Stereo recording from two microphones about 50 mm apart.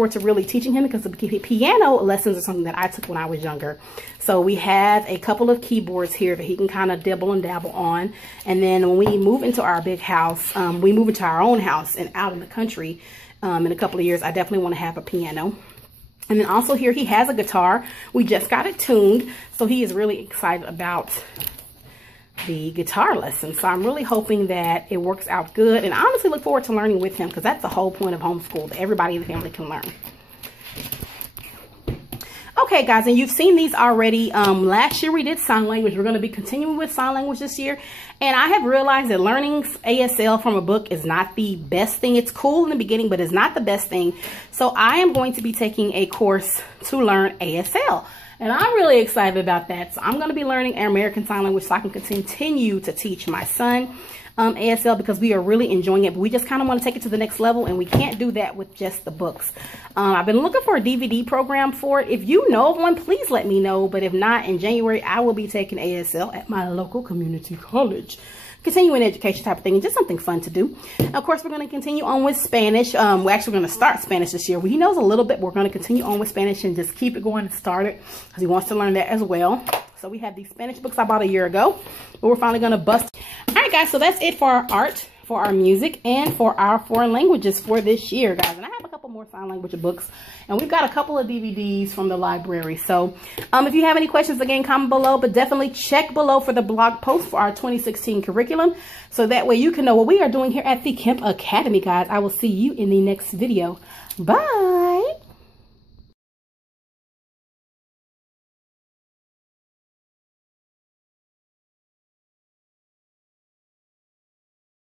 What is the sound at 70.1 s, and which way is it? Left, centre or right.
A woman's voice, centre.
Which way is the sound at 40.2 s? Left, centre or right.
Centre.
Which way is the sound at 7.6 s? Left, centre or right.
Left.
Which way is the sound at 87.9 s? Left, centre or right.
Left.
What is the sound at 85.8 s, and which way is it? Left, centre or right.
A woman's voice, centre.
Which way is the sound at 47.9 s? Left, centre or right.
Left.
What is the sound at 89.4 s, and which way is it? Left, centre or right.
Speech, centre.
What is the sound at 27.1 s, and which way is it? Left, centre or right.
Speech, left.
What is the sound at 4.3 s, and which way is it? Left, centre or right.
Speech, left.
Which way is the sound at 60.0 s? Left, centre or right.
Left.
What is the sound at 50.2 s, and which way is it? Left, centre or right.
Speech, centre.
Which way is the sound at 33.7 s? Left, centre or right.
Left.